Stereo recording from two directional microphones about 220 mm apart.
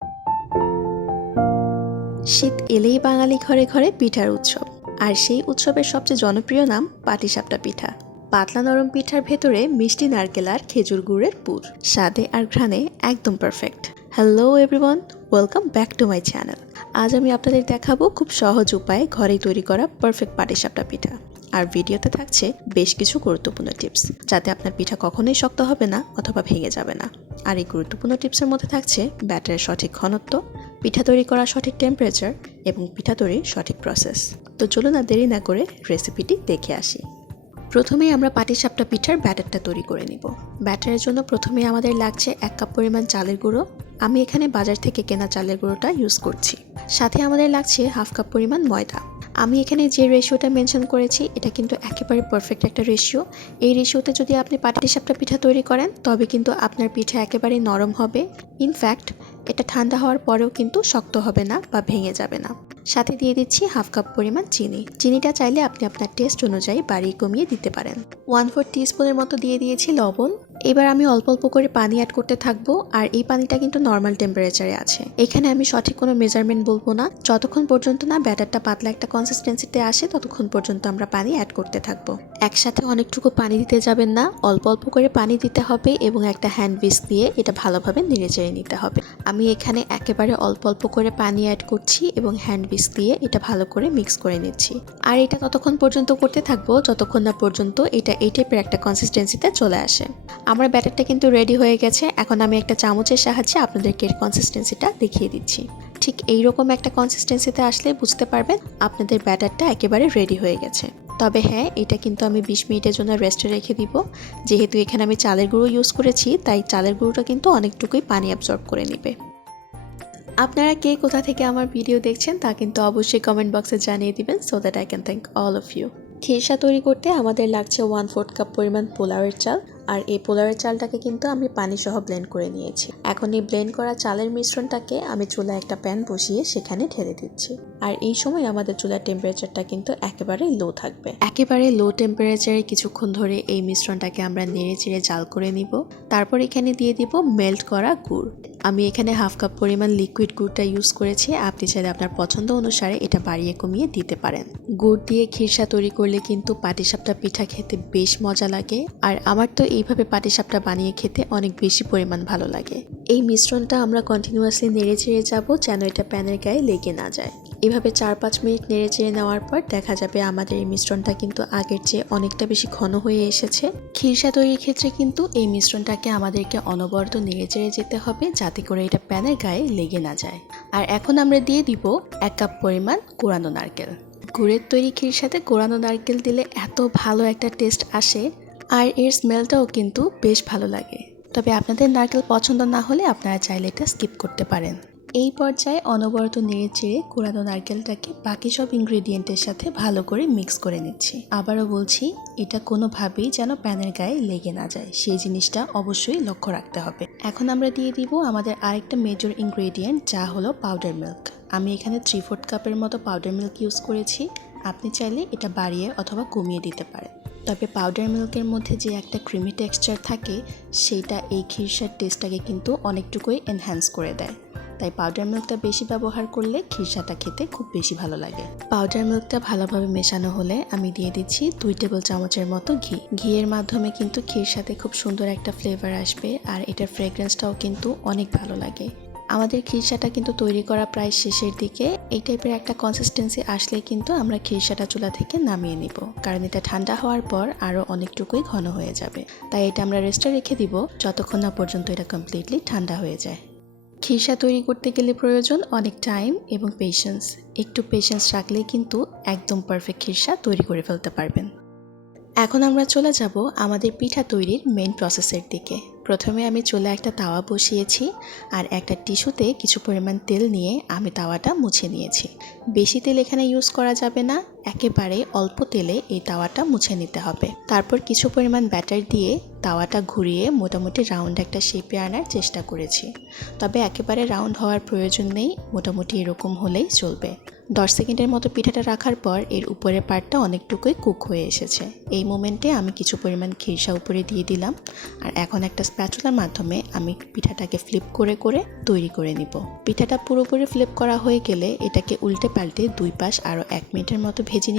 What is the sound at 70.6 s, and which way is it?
Speech, 40° left (ahead or behind).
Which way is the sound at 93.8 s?
40° left (ahead or behind).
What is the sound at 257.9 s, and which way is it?
Speech, 40° left (ahead or behind).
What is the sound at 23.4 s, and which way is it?
A woman's voice, 40° left (ahead or behind).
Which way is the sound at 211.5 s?
35° left (ahead or behind).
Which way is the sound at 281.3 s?
40° left (ahead or behind).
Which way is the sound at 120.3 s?
40° left (ahead or behind).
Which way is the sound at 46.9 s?
40° left (ahead or behind).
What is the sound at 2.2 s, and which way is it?
Speech, 40° left (ahead or behind).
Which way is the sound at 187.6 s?
40° left (ahead or behind).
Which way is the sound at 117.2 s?
40° left (ahead or behind).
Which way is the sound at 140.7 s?
25° left (ahead or behind).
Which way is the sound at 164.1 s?
35° left (ahead or behind).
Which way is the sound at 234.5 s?
40° left (ahead or behind).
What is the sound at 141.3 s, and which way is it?
Speech, 40° left (ahead or behind).